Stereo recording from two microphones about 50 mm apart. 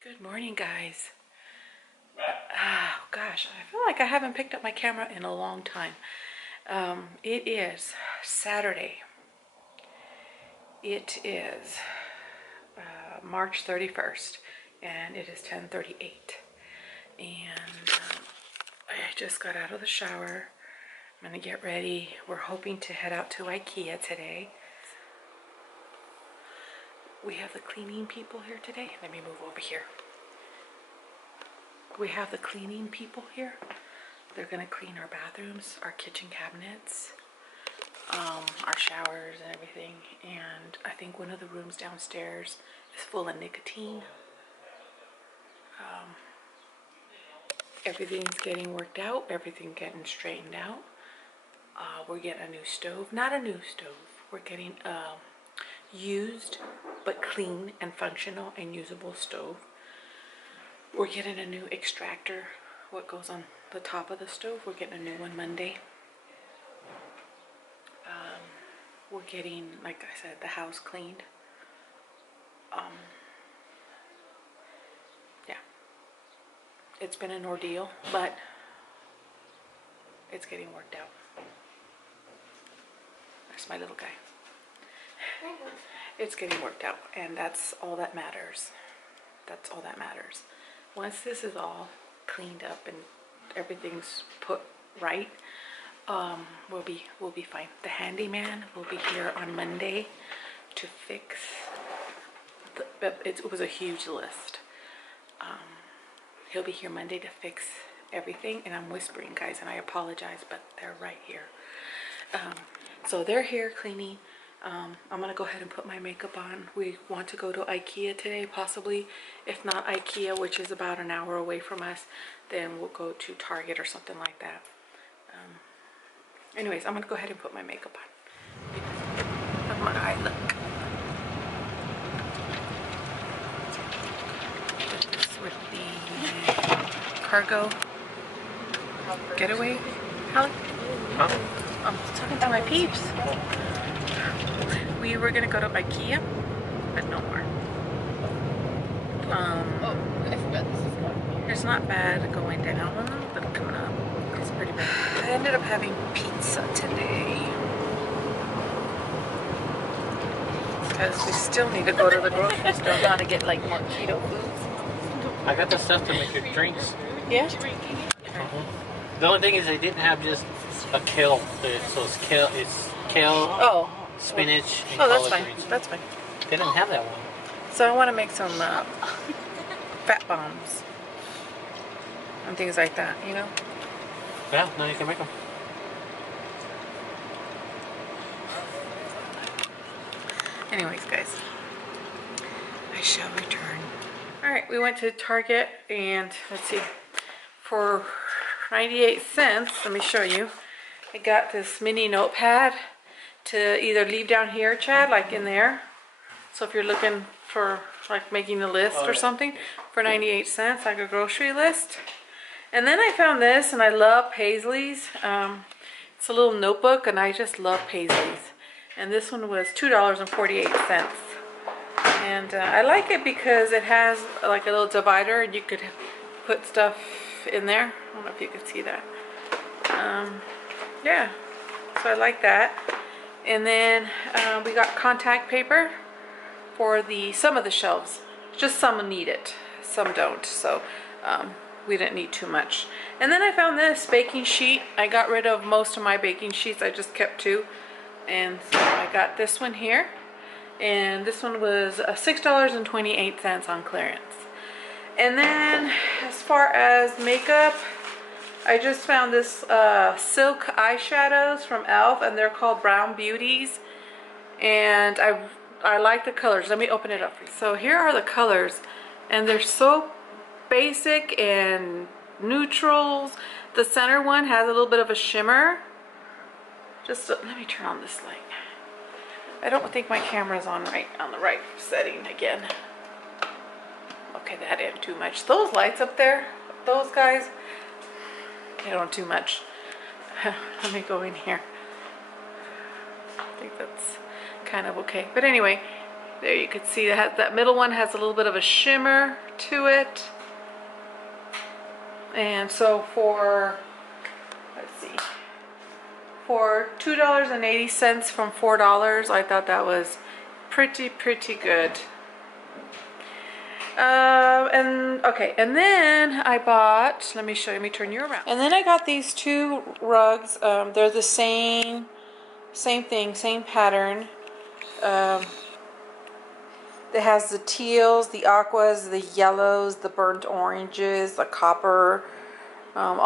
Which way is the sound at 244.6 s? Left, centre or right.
Centre.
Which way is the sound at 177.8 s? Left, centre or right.
Centre.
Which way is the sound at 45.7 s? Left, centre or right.
Centre.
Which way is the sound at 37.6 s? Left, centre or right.
Centre.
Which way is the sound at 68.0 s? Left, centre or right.
Centre.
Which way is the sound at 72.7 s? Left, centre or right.
Centre.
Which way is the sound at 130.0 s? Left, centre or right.
Centre.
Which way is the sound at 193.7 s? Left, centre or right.
Right.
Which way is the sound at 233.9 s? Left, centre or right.
Centre.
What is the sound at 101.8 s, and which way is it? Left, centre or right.
Vehicle, centre.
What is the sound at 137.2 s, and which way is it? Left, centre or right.
Speech, centre.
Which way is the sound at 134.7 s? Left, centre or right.
Centre.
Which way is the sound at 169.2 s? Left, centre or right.
Left.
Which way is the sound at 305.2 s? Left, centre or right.
Right.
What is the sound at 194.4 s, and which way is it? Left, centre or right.
Speech, centre.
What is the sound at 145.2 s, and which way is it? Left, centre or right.
Speech, centre.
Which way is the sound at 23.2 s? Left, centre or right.
Centre.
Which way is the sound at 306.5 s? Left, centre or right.
Centre.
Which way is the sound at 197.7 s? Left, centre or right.
Centre.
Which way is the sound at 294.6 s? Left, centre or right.
Centre.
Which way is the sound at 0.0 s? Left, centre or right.
Centre.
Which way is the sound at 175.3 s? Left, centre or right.
Centre.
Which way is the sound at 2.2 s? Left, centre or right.
Centre.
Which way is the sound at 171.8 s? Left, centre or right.
Left.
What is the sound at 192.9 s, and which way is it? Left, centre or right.
Speech, centre.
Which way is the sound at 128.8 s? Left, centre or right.
Right.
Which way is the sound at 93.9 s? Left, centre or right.
Centre.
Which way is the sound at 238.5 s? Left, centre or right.
Centre.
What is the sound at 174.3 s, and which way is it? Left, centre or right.
Speech, left.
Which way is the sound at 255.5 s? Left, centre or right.
Right.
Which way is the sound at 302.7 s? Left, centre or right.
Right.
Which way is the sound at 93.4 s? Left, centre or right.
Centre.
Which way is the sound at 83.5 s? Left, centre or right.
Centre.